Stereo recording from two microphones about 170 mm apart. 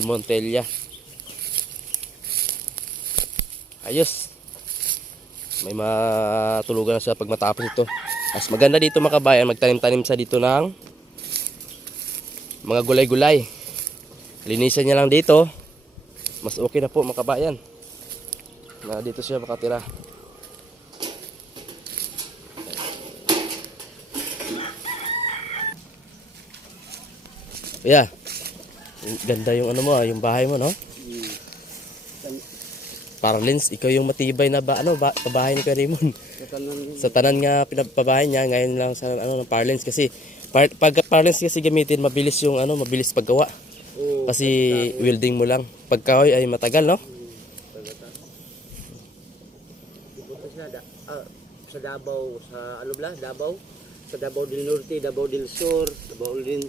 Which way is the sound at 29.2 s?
55° left (ahead or behind).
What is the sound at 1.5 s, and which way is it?
Tearing, 60° right (ahead or behind).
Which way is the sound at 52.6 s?
20° left (ahead or behind).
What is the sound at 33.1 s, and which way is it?
Speech, 60° left (ahead or behind).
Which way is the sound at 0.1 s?
5° left (ahead or behind).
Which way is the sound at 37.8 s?
50° left (ahead or behind).